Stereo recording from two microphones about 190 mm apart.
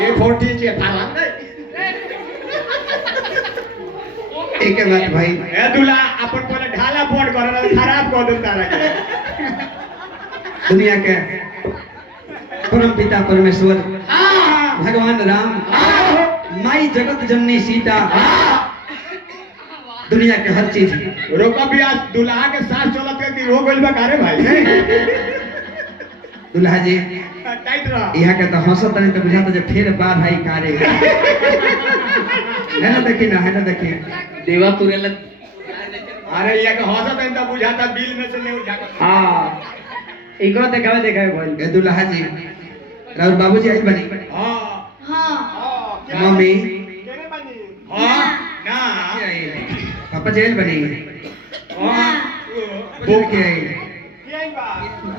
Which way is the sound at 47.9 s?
55° right (ahead or behind).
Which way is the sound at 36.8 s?
50° right (ahead or behind).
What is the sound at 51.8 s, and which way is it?
A child's voice, 50° right (ahead or behind).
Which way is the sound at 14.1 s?
55° right (ahead or behind).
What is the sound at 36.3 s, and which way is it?
A man's voice, 50° right (ahead or behind).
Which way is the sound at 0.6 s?
55° right (ahead or behind).